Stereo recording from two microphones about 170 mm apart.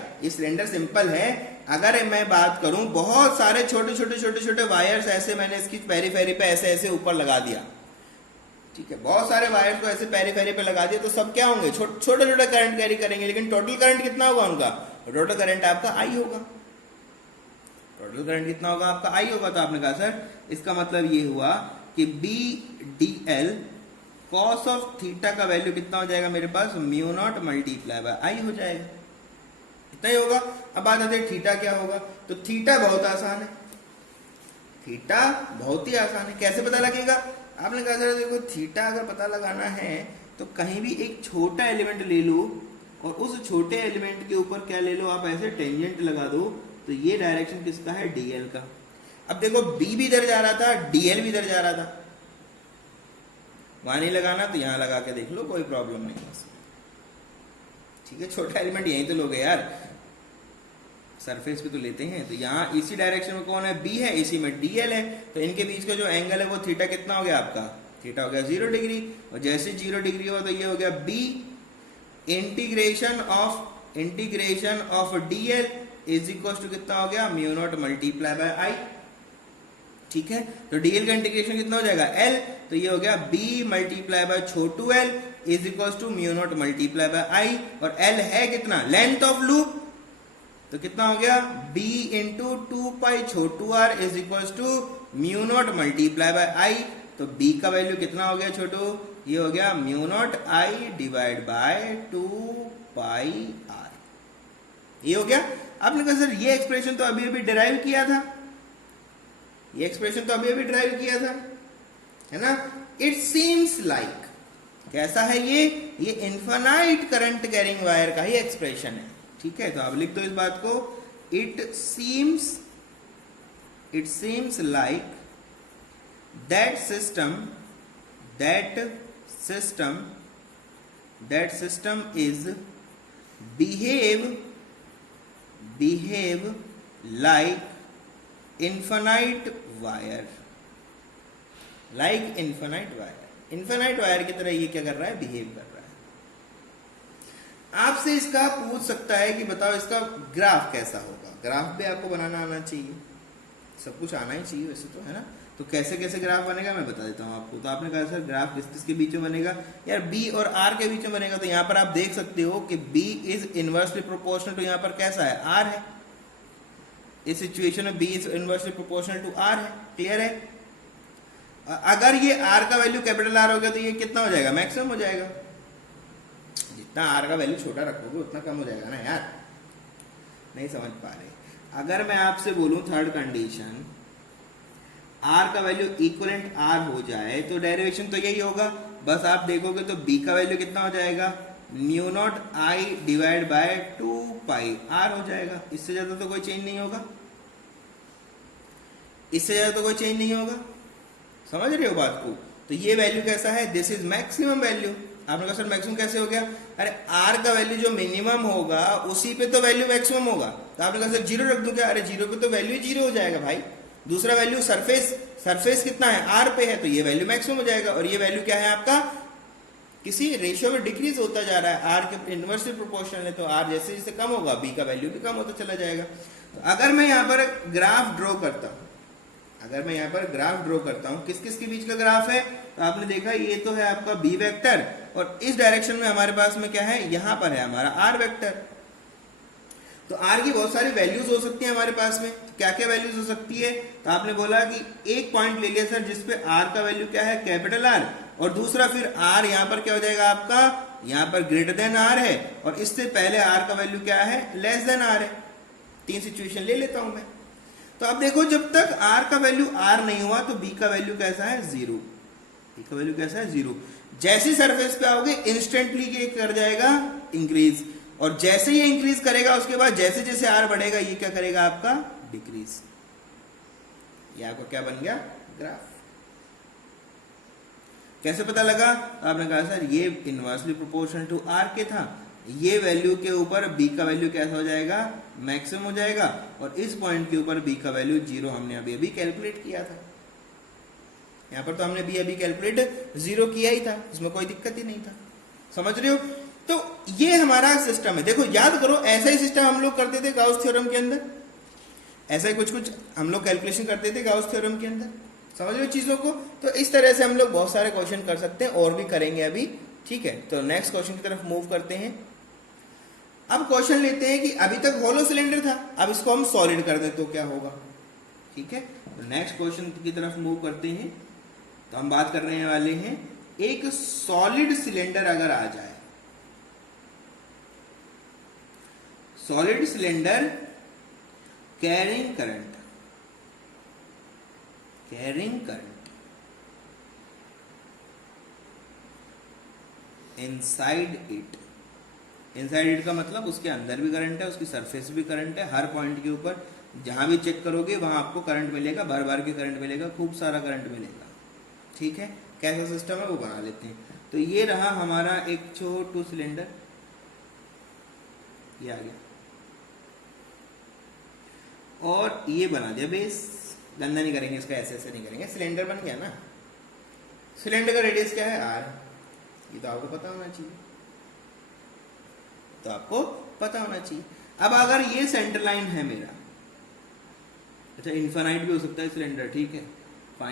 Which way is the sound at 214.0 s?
50° left (ahead or behind).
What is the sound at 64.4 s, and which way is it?
A man's voice, 55° left (ahead or behind).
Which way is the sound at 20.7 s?
90° left.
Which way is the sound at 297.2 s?
55° left (ahead or behind).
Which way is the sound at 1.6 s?
60° left (ahead or behind).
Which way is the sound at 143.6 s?
50° left (ahead or behind).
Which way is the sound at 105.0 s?
50° left (ahead or behind).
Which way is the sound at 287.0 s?
70° left (ahead or behind).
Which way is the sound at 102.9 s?
65° left (ahead or behind).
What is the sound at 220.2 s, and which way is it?
Speech, 50° left (ahead or behind).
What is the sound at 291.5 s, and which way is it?
A man's voice, 55° left (ahead or behind).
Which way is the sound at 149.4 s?
60° left (ahead or behind).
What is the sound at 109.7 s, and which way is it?
Speech, 55° left (ahead or behind).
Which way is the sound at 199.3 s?
55° left (ahead or behind).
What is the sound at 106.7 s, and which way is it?
A man's voice, 70° left (ahead or behind).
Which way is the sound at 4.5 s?
70° left (ahead or behind).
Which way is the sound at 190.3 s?
85° left.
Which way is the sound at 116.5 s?
70° left (ahead or behind).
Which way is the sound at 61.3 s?
75° left (ahead or behind).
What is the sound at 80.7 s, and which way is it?
A man's voice, 65° left (ahead or behind).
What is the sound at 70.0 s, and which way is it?
A man's voice, 65° left (ahead or behind).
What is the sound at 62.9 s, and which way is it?
A man's voice, 75° left (ahead or behind).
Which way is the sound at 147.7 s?
55° left (ahead or behind).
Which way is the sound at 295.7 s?
55° left (ahead or behind).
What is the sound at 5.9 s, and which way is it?
Speech, 55° left (ahead or behind).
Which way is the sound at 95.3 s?
70° left (ahead or behind).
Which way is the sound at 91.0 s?
65° left (ahead or behind).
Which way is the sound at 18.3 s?
55° left (ahead or behind).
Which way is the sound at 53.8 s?
60° left (ahead or behind).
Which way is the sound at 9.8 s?
50° left (ahead or behind).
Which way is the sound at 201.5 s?
55° left (ahead or behind).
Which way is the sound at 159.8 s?
60° left (ahead or behind).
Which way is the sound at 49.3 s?
55° left (ahead or behind).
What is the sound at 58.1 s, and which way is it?
A man's voice, 55° left (ahead or behind).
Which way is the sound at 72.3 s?
65° left (ahead or behind).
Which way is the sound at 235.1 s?
65° left (ahead or behind).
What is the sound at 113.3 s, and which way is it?
Speech, 60° left (ahead or behind).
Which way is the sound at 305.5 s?
60° left (ahead or behind).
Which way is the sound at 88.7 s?
65° left (ahead or behind).